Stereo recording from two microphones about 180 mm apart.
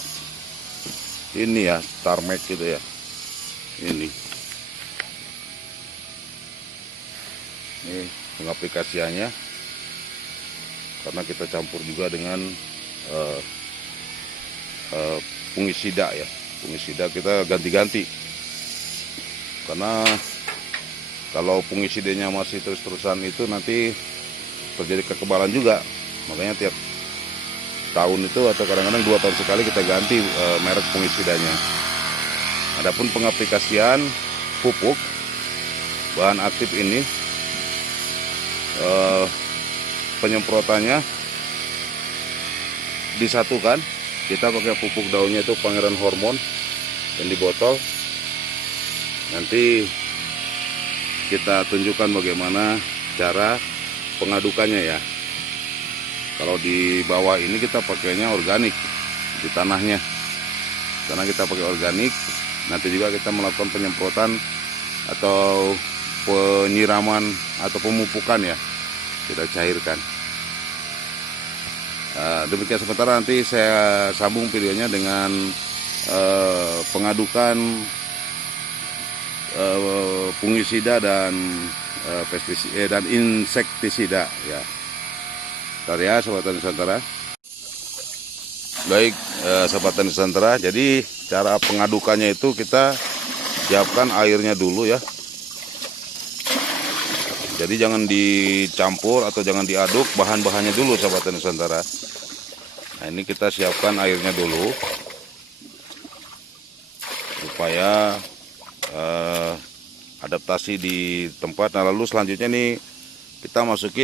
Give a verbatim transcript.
ini ya, Starmax gitu ya. Ini. Ini pengaplikasiannya. Karena kita campur juga dengan uh, uh, fungisida ya. Fungisida kita ganti-ganti. Karena kalau fungisidanya masih terus-terusan itu nanti terjadi kekebalan juga. Makanya tiap tahun itu atau kadang-kadang dua tahun sekali kita ganti uh, merek fungisidanya. Adapun pengaplikasian pupuk bahan aktif ini, uh, penyemprotannya disatukan. Kita pakai pupuk daunnya itu Pangeran Hormon yang di botol. Nanti kita tunjukkan bagaimana cara pengadukannya ya. Kalau di bawah ini kita pakainya organik di tanahnya. Karena kita pakai organik, nanti juga kita melakukan penyemprotan atau penyiraman atau pemupukan ya. Kita cairkan. Uh, demikian sementara, nanti saya sambung videonya dengan uh, pengadukan uh, fungisida dan uh, pestisida eh, dan insektisida ya. Bentar ya Sobat Tani Nusantara. Baik uh, Sobat Tani Nusantara, jadi cara pengadukannya itu kita siapkan airnya dulu ya. Jadi jangan dicampur atau jangan diaduk bahan-bahannya dulu Sobat Tani Nusantara. Nah ini kita siapkan airnya dulu supaya uh, adaptasi di tempat. Nah lalu selanjutnya nih kita masukin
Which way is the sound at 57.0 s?
20° right (ahead or behind).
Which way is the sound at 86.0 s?
5° right (ahead or behind).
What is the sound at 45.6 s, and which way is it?
Speech, 15° right (ahead or behind).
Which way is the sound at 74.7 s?
Centre (ahead or behind).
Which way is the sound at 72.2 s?
10° right (ahead or behind).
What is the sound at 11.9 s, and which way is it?
Speech, 5° left (ahead or behind).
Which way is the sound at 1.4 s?
10° right (ahead or behind).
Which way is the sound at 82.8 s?
5° left (ahead or behind).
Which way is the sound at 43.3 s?
10° right (ahead or behind).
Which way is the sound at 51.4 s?
10° right (ahead or behind).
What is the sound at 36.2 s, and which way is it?
Speech, 10° right (ahead or behind).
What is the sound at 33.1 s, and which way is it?
Speech, 10° right (ahead or behind).